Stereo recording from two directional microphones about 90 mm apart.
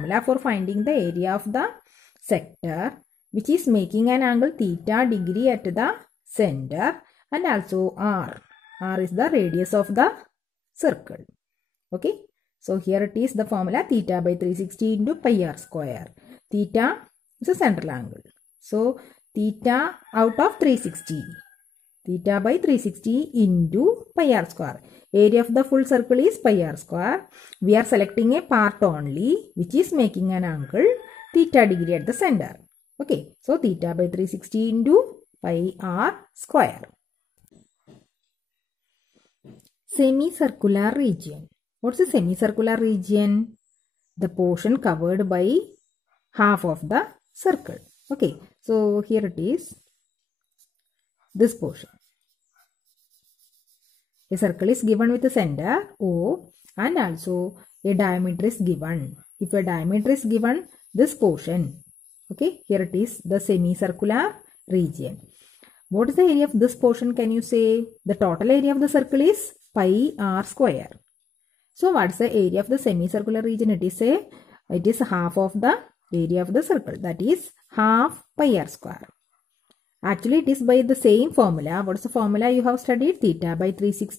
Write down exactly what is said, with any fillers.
For finding the area of the sector which is making an angle theta degree at the center, and also R. R is the radius of the circle. Okay. So here it is the formula theta by three hundred sixty into pi r square. Theta is a central angle. So theta out of three hundred sixty. Theta by three hundred sixty into pi r square. Area of the full circle is pi r square. We are selecting a part only which is making an angle theta degree at the center. Okay. So theta by three hundred sixty into pi r square. Semicircular region. What's a semicircular region? The portion covered by half of the circle. Okay. So here it is. This portion. A circle is given with a center O and also a diameter is given. If a diameter is given, this portion. Okay. Here it is the semicircular region. What is the area of this portion? Can you say? The total area of the circle is pi r square. So what is the area of the semicircular region? It is a, it is half of the area of the circle. That is half pi r square. Actually it is by the same formula. What is the formula you have studied? Theta by three hundred sixty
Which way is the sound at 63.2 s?
30° right (ahead or behind).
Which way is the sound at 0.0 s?
25° right (ahead or behind).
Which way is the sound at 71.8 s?
40° right (ahead or behind).